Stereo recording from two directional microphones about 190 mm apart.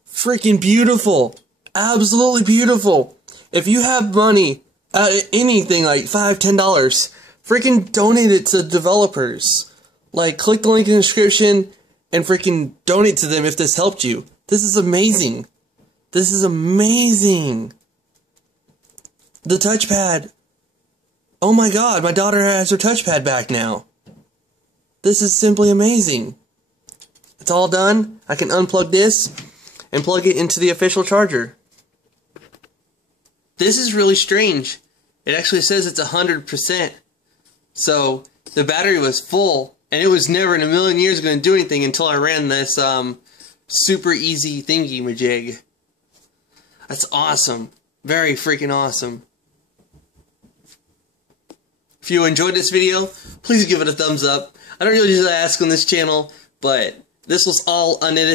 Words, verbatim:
freaking beautiful. Absolutely beautiful. If you have money, uh, anything like five, ten dollars, freaking donate it to developers. Like, click the link in the description and freaking donate to them if this helped you. This is amazing. This is amazing. The touchpad. Oh my god, my daughter has her touchpad back now. This is simply amazing. It's all done. I can unplug this and plug it into the official charger. This is really strange. It actually says it's one hundred percent. So the battery was full, and it was never in a million years going to do anything until I ran this um, super easy thingy majig. That's awesome. Very freaking awesome. If you enjoyed this video, please give it a thumbs up. I don't really usually ask on this channel, but this was all unedited.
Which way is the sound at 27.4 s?
25° right (ahead or behind).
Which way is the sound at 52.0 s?
50° left (ahead or behind).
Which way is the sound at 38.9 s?
50° left (ahead or behind).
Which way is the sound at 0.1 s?
30° right (ahead or behind).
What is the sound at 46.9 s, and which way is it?
A man's voice, 55° left (ahead or behind).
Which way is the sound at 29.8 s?
20° left (ahead or behind).